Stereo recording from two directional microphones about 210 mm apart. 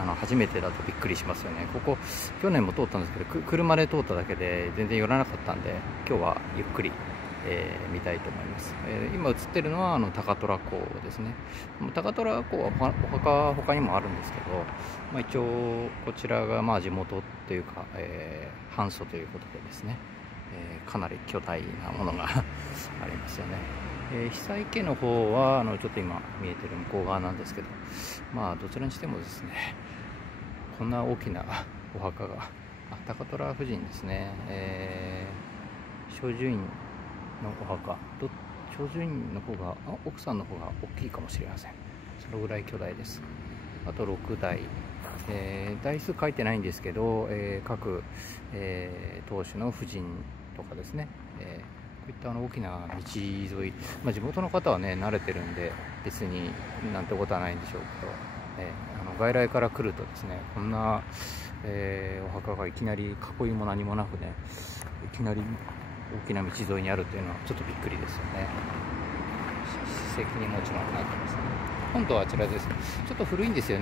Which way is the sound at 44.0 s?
5° right (ahead or behind).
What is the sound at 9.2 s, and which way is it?
Speech, 5° right (ahead or behind).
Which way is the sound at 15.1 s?
5° right (ahead or behind).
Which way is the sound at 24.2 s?
5° right (ahead or behind).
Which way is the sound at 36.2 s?
10° right (ahead or behind).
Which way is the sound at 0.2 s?
5° right (ahead or behind).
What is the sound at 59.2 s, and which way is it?
Speech, 10° right (ahead or behind).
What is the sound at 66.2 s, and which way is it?
Speech, 10° right (ahead or behind).